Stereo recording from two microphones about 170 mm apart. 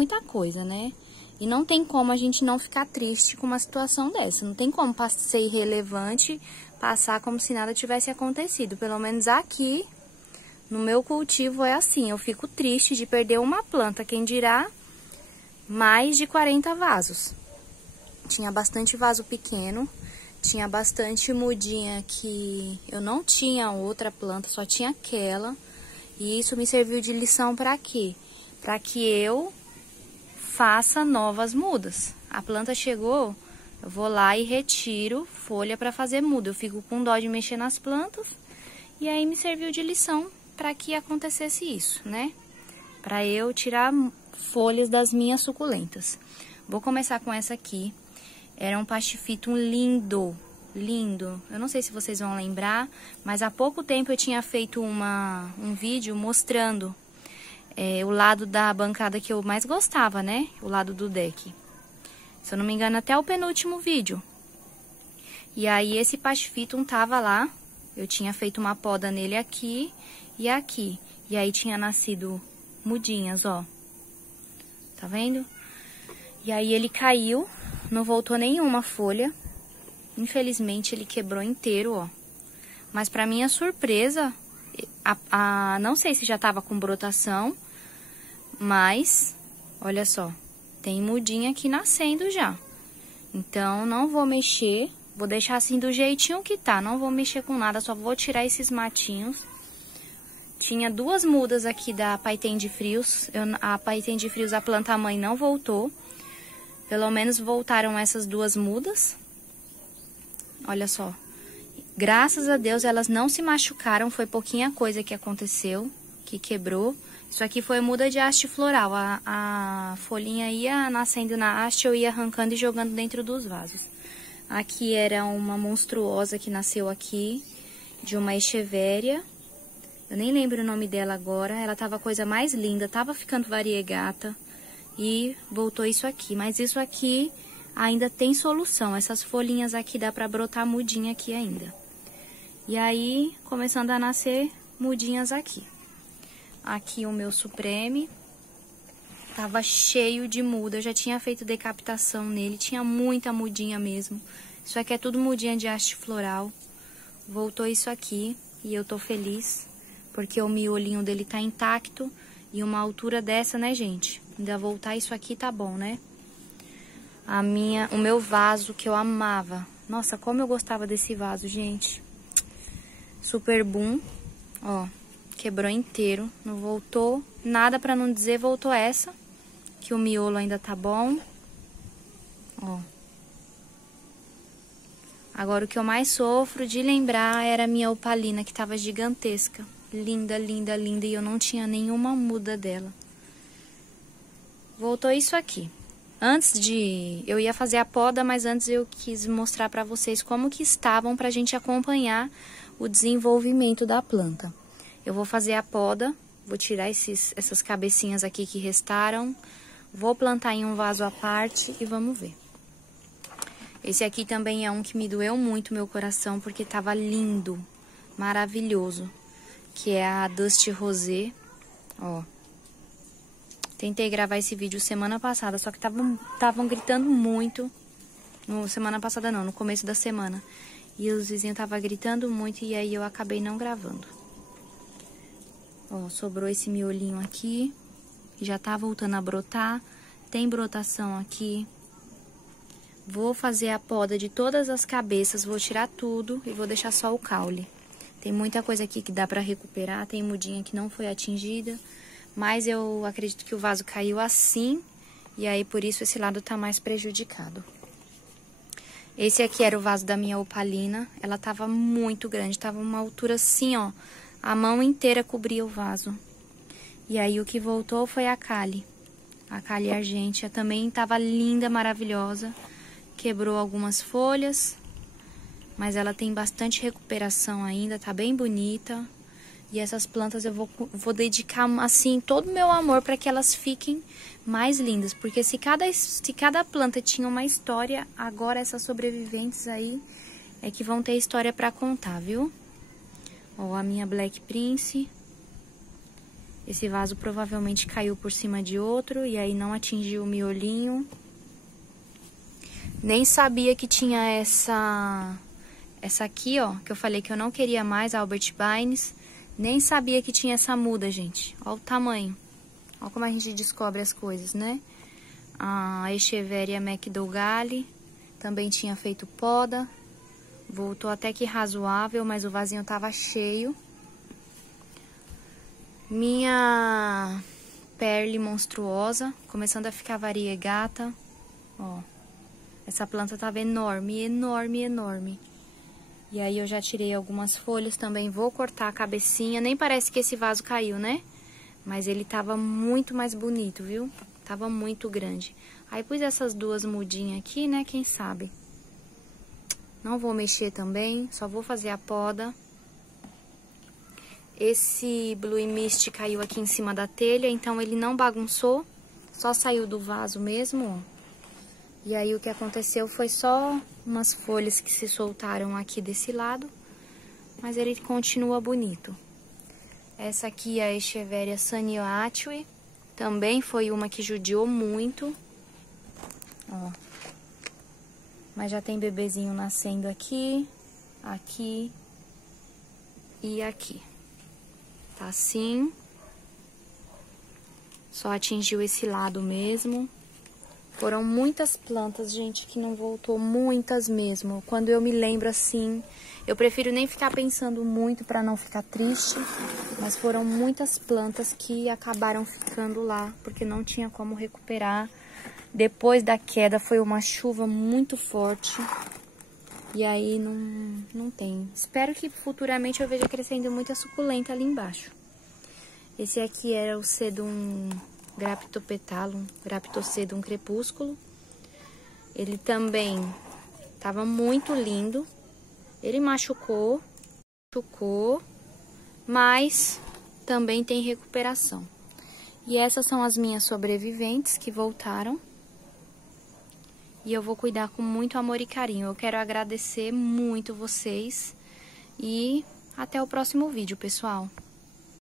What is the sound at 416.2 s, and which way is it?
A woman's voice, 10° left (ahead or behind).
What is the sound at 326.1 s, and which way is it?
Speech, centre (ahead or behind).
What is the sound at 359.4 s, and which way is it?
A woman's voice, 25° left (ahead or behind).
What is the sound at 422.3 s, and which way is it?
Speech, centre (ahead or behind).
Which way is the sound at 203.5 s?
25° left (ahead or behind).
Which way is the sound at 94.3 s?
35° left (ahead or behind).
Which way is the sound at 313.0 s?
15° left (ahead or behind).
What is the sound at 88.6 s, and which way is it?
Speech, centre (ahead or behind).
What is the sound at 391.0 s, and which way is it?
A woman's voice, 20° left (ahead or behind).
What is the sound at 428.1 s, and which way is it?
Speech, 10° left (ahead or behind).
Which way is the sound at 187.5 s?
Centre (ahead or behind).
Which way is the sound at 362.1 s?
20° left (ahead or behind).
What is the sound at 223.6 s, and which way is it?
Speech, centre (ahead or behind).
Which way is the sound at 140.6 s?
5° right (ahead or behind).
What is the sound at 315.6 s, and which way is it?
Speech, centre (ahead or behind).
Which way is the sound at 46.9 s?
Centre (ahead or behind).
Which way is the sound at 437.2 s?
5° right (ahead or behind).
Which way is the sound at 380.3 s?
35° left (ahead or behind).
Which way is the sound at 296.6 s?
10° left (ahead or behind).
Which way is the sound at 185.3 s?
Centre (ahead or behind).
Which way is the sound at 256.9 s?
20° left (ahead or behind).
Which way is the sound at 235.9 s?
Centre (ahead or behind).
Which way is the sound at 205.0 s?
Centre (ahead or behind).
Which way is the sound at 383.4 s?
Centre (ahead or behind).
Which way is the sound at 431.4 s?
20° left (ahead or behind).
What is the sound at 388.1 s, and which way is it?
Speech, centre (ahead or behind).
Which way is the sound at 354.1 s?
Centre (ahead or behind).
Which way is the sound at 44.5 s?
35° left (ahead or behind).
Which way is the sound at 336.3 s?
30° left (ahead or behind).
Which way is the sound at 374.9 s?
5° left (ahead or behind).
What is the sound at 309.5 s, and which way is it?
Speech, 15° left (ahead or behind).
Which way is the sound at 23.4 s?
25° left (ahead or behind).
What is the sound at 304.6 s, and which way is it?
Speech, centre (ahead or behind).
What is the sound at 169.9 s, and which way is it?
Speech, 10° left (ahead or behind).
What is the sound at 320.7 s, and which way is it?
Speech, 10° left (ahead or behind).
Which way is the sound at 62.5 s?
5° left (ahead or behind).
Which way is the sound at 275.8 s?
Centre (ahead or behind).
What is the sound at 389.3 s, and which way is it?
Speech, 35° left (ahead or behind).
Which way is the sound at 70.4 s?
Centre (ahead or behind).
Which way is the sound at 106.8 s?
5° left (ahead or behind).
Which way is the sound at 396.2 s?
5° right (ahead or behind).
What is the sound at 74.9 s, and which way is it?
Speech, centre (ahead or behind).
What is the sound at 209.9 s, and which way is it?
A woman's voice, 10° left (ahead or behind).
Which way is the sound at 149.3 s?
10° right (ahead or behind).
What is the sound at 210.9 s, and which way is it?
Speech, 10° left (ahead or behind).